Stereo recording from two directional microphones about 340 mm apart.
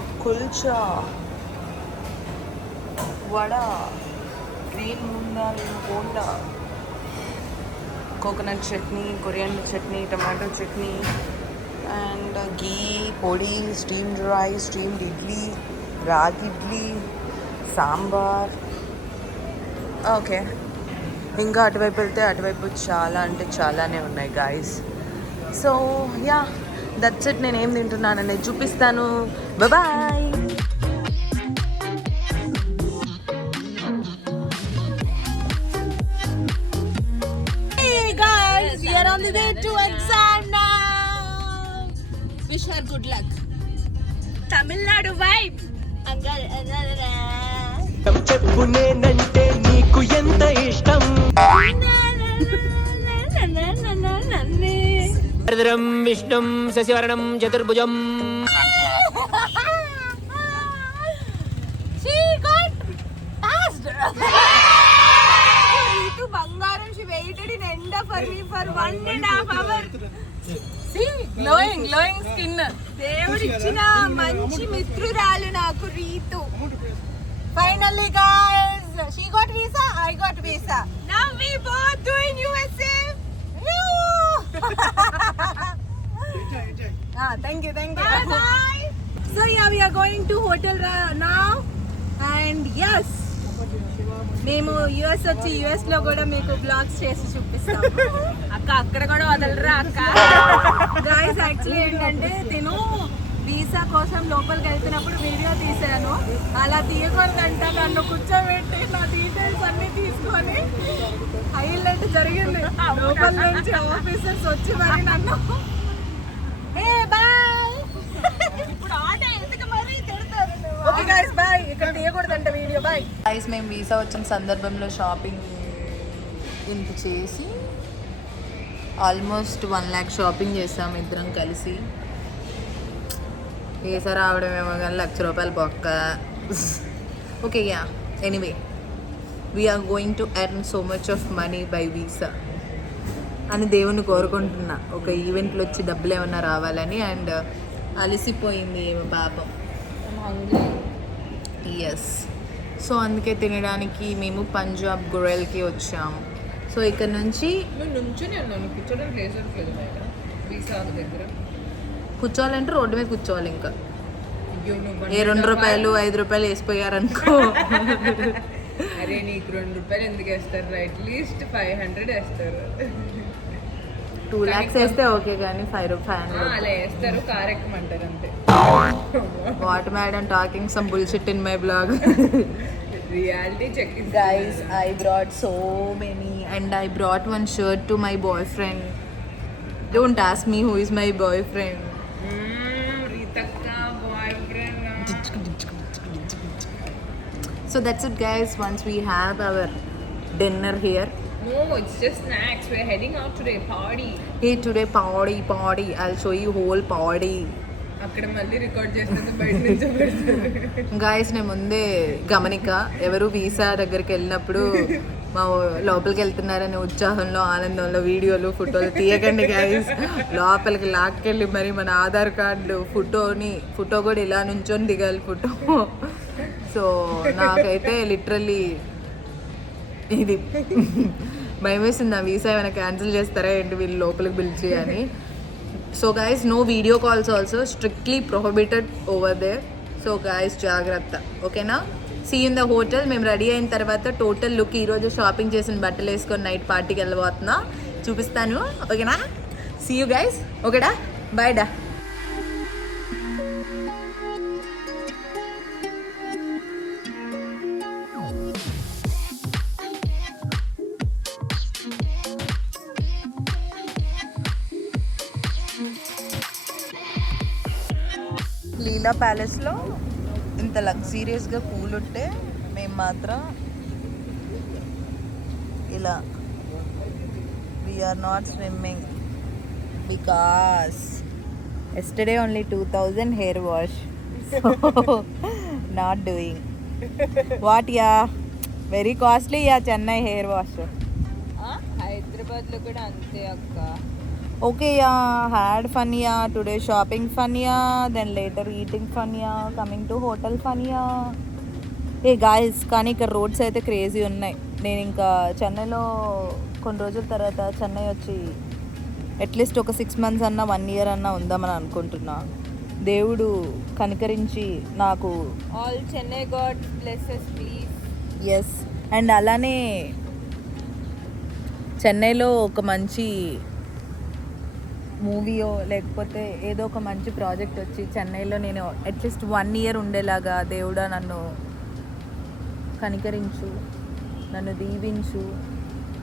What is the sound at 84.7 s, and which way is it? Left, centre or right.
Speech, centre.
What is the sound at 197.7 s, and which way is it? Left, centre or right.
A woman's voice, centre.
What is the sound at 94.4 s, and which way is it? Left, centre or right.
Speech, centre.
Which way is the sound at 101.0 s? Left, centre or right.
Centre.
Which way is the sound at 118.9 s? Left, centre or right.
Centre.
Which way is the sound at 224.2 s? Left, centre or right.
Centre.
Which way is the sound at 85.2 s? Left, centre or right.
Centre.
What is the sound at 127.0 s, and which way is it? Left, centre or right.
A woman's voice, centre.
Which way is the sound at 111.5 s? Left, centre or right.
Centre.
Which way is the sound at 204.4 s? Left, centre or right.
Centre.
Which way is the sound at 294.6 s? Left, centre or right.
Centre.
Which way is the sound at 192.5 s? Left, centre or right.
Right.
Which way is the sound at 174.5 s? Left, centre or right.
Centre.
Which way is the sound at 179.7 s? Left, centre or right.
Centre.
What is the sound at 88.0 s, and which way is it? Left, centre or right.
Speech, centre.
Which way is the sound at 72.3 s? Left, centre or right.
Right.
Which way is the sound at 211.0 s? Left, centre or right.
Centre.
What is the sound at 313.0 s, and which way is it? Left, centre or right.
A woman's voice, centre.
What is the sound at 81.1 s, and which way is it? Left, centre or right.
Speech, centre.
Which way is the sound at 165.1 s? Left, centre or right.
Centre.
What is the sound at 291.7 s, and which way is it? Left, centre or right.
Vehicle, centre.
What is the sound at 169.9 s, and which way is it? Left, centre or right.
Speech, right.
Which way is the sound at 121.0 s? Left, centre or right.
Centre.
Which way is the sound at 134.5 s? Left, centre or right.
Centre.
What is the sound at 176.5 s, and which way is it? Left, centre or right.
Speech, right.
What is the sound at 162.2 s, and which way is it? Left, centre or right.
A woman's voice, centre.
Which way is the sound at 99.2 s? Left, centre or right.
Centre.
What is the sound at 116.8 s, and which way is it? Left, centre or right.
Child singing, centre.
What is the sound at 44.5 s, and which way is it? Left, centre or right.
Speech, centre.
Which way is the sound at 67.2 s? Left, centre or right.
Centre.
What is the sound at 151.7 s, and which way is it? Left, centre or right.
A man's voice, centre.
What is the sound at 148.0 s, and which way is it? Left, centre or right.
A woman's voice, centre.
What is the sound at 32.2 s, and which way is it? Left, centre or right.
Music, centre.